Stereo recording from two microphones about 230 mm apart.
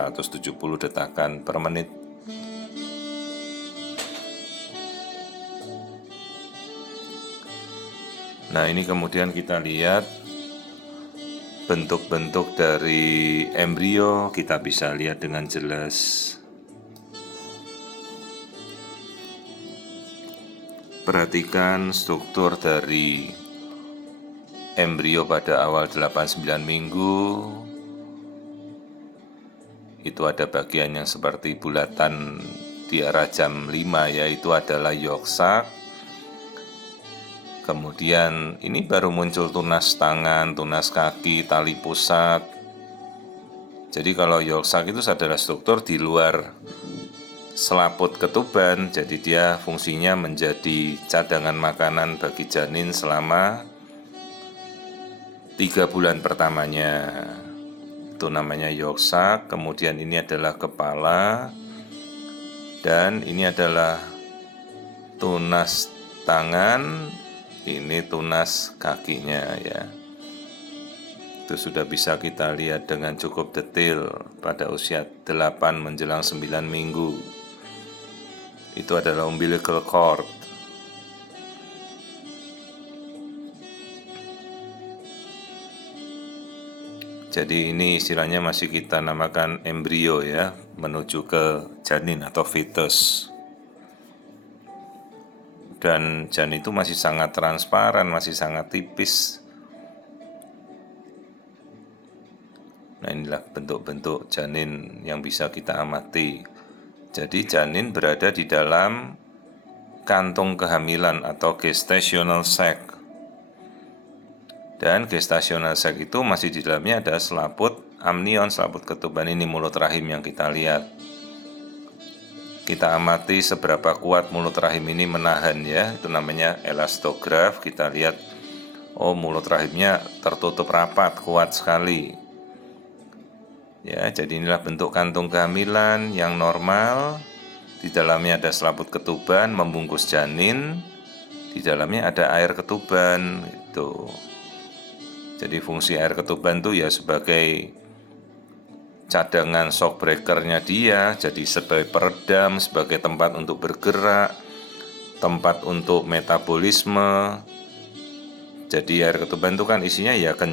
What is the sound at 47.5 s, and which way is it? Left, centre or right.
Speech, centre.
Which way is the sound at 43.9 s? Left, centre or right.
Centre.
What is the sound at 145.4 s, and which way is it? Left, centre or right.
Speech, centre.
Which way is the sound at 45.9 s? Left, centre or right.
Centre.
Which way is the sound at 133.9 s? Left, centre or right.
Centre.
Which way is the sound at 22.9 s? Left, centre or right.
Centre.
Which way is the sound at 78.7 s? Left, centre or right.
Centre.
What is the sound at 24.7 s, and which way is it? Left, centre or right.
Speech, centre.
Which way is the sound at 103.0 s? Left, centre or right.
Centre.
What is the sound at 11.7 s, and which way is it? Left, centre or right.
Speech, centre.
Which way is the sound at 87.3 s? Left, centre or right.
Centre.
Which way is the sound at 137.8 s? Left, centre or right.
Centre.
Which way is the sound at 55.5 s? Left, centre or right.
Centre.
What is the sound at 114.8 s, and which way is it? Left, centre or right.
Speech, centre.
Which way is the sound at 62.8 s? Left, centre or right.
Centre.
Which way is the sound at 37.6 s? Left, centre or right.
Centre.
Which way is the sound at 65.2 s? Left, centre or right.
Centre.